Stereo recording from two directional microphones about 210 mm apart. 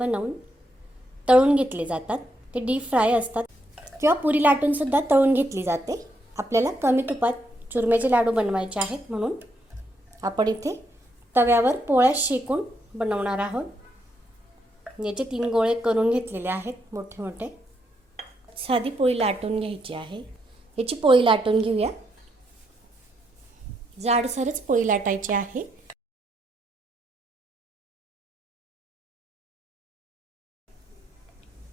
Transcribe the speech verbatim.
बनवून तळून घेतले जातात. ते डीप फ्राय असतात किंवा पुरी लाटूनसुद्धा तळून घेतली जाते. आपल्याला कमी तुपात चुरम्याचे लाडू बनवायचे आहेत म्हणून आपण इथे तव्यावर पोळ्या शेकून बनवणार आहोत. याचे तीन गोळे करून घेतलेले आहेत मोठे मोठे. साधी पोळी लाटून घ्यायची आहे. याची पोळी लाटून घेऊया. जाडसरच पोळी लाटायची आहे.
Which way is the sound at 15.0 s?
5° right (ahead or behind).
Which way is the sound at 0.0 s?
5° right (ahead or behind).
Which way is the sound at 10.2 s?
15° right (ahead or behind).